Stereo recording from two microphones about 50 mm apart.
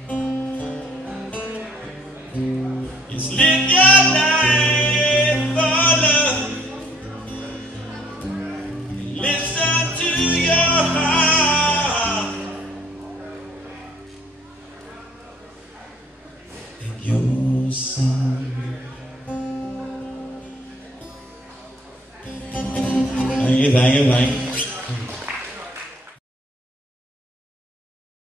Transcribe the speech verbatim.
It's live your life for love. Listen to your heart, and your son. Thank you, thank you, thank you.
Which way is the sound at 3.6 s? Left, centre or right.
Left.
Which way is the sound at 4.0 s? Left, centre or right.
Centre.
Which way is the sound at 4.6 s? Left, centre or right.
Left.